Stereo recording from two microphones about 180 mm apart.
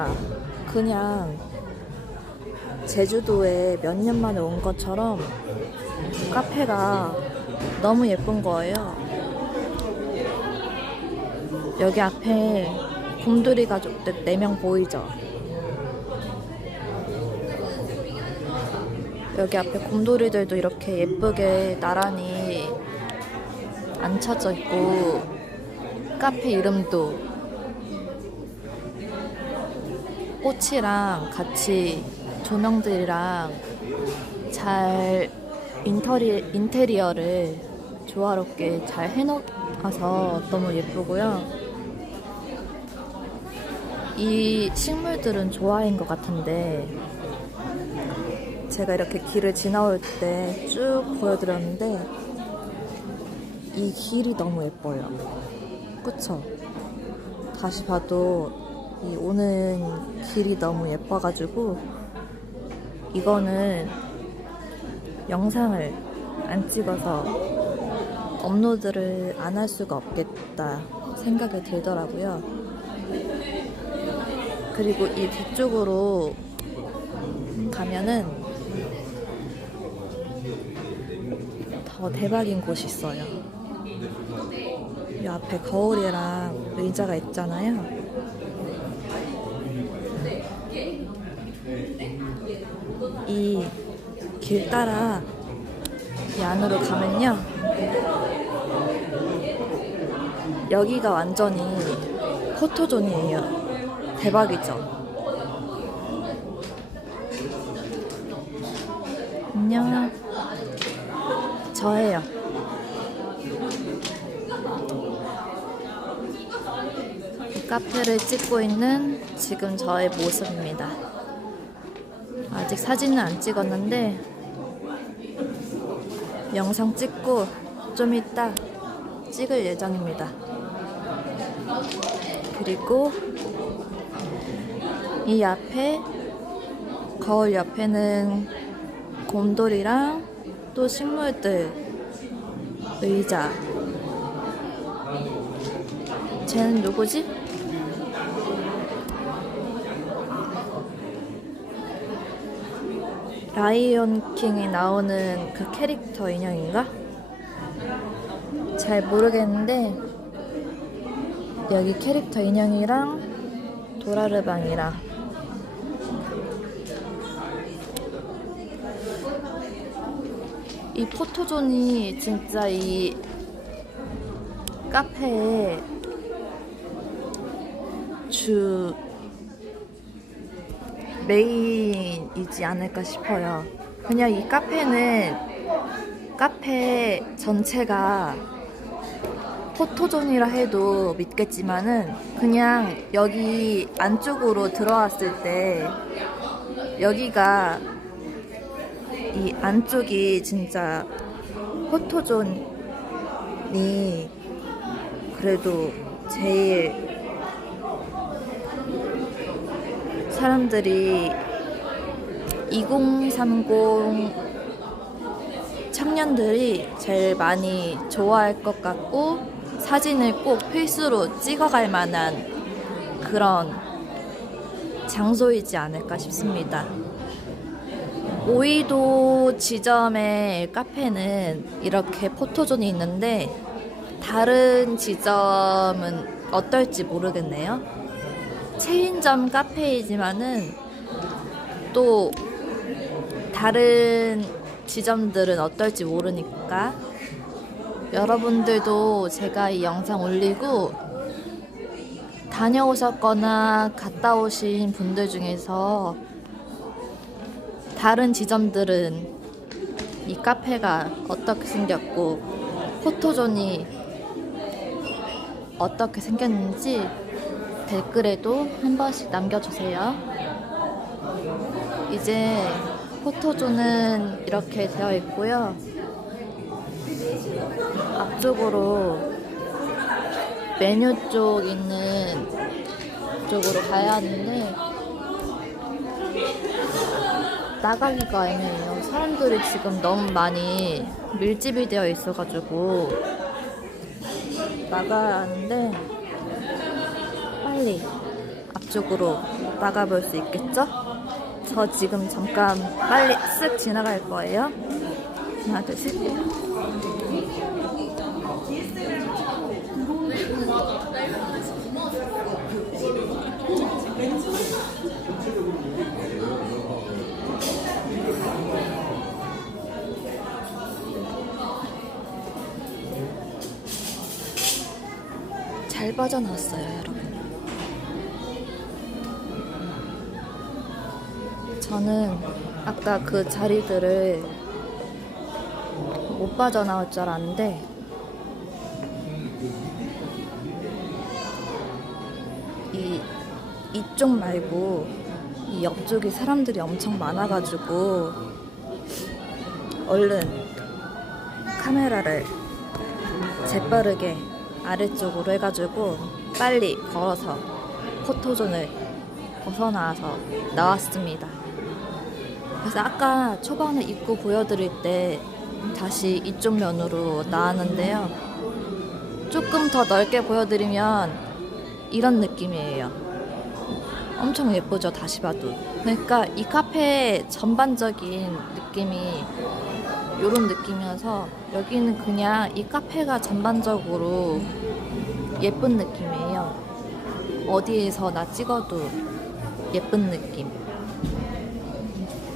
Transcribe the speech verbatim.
그냥 제주도에 몇 년 만에 온 것처럼 카페가 너무 예쁜 거예요. 여기 앞에 곰돌이 가족들 네 명 보이죠? 여기 앞에 곰돌이들도 이렇게 예쁘게 나란히 앉혀져 있고, 카페 이름도 꽃이랑 같이 조명들이랑 잘 인터리, 인테리어를 조화롭게 잘 해놓아서 너무 예쁘고요. 이 식물들은 조화인 것 같은데 제가 이렇게 길을 지나올 때 쭉 보여드렸는데 이 길이 너무 예뻐요. 그쵸? 다시 봐도 이 오는 길이 너무 예뻐가지고 이거는 영상을 안 찍어서 업로드를 안 할 수가 없겠다 생각이 들더라고요. 그리고 이 뒤쪽으로 가면은 더 대박인 곳이 있어요. 이 앞에 거울이랑 의자가 있잖아요. 이 길 따라 이 안으로 가면요, 여기가 완전히 포토존이에요. 대박이죠? 안녕, 저예요. 이 카페를 찍고 있는 지금 저의 모습입니다. 아직 사진은 안 찍었는데 영상 찍고 좀 이따 찍을 예정입니다. 그리고 이 앞에 거울 옆에는 곰돌이랑 또 식물들, 의자. 쟤는 누구지? 라이온 킹이 나오는 그 캐릭터 인형인가? 잘 모르겠는데 여기 캐릭터 인형이랑 도라르방이랑 이 포토존이 진짜 이 카페의 주 메인이지 않을까 싶어요. 그냥 이 카페는 카페 전체가 포토존이라 해도 믿겠지만은 그냥 여기 안쪽으로 들어왔을 때 여기가 이 안쪽이 진짜 포토존이 그래도 제일 사람들이 이공삼공 청년들이 제일 많이 좋아할 것 같고 사진을 꼭 필수로 찍어갈 만한 그런 장소이지 않을까 싶습니다. 오이도 지점의 카페는 이렇게 포토존이 있는데 다른 지점은 어떨지 모르겠네요. 체인점 카페이지만은 또 다른 지점들은 어떨지 모르니까 여러분들도 제가 이 영상 올리고 다녀오셨거나 갔다 오신 분들 중에서 다른 지점들은 이 카페가 어떻게 생겼고 포토존이 어떻게 생겼는지 댓글에도 한 번씩 남겨주세요. 이제 포토존은 이렇게 되어 있고요. 앞쪽으로 메뉴 쪽 있는 쪽으로 가야 하는데 나가기가 애매해요. 사람들이 지금 너무 많이 밀집이 되어 있어가지고 나가야 하는데 빨리 앞쪽으로 나가볼 수 있겠죠? 저 지금 잠깐 빨리 쓱 지나갈 거예요. 하나, 둘, 셋. 잘 빠져나왔어요, 여러분. 저는 아까 그 자리들을 못 빠져나올 줄 알았는데 이 이쪽 말고 이 옆쪽이 사람들이 엄청 많아가지고 얼른 카메라를 재빠르게 아래쪽으로 해가지고 빨리 걸어서 포토존을 벗어나와서 나왔습니다. 그래서 아까 초반에 입구 보여드릴 때 다시 이쪽 면으로 나왔는데요. 조금 더 넓게 보여드리면 이런 느낌이에요. 엄청 예쁘죠, 다시 봐도. 그러니까 이 카페의 전반적인 느낌이 이런 느낌이어서 여기는 그냥 이 카페가 전반적으로 예쁜 느낌이에요. 어디에서 나 찍어도 예쁜 느낌.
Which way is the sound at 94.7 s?
Centre (ahead or behind).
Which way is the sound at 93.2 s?
5° left (ahead or behind).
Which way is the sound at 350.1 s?
Centre (ahead or behind).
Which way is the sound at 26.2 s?
Centre (ahead or behind).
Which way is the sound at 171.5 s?
5° left (ahead or behind).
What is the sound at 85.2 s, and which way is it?
Speech, centre (ahead or behind).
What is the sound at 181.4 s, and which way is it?
Speech, 45° left (ahead or behind).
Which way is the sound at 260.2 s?
Centre (ahead or behind).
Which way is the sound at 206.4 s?
20° left (ahead or behind).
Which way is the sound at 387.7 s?
Centre (ahead or behind).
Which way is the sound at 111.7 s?
Centre (ahead or behind).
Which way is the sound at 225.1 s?
5° left (ahead or behind).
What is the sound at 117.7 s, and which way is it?
Speech, centre (ahead or behind).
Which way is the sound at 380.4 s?
Centre (ahead or behind).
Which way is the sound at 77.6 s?
5° right (ahead or behind).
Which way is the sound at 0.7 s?
25° left (ahead or behind).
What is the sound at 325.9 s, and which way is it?
A woman's voice, centre (ahead or behind).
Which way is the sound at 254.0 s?
Centre (ahead or behind).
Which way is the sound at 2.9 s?
15° left (ahead or behind).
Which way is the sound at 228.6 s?
Centre (ahead or behind).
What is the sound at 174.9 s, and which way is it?
A woman's voice, 10° right (ahead or behind).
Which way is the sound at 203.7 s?
15° right (ahead or behind).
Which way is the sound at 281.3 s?
30° left (ahead or behind).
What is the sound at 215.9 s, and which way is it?
A woman's voice, centre (ahead or behind).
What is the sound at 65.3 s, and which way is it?
Speech, 5° left (ahead or behind).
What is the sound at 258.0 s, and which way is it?
A woman's voice, centre (ahead or behind).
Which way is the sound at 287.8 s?
20° left (ahead or behind).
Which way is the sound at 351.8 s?
5° left (ahead or behind).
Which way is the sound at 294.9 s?
20° left (ahead or behind).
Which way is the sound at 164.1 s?
Centre (ahead or behind).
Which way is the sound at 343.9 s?
Centre (ahead or behind).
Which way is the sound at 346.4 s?
5° right (ahead or behind).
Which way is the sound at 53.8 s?
20° left (ahead or behind).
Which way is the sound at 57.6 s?
20° left (ahead or behind).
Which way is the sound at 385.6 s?
5° right (ahead or behind).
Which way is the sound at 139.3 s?
5° left (ahead or behind).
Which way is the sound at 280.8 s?
15° left (ahead or behind).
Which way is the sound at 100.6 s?
5° left (ahead or behind).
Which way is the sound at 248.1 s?
Centre (ahead or behind).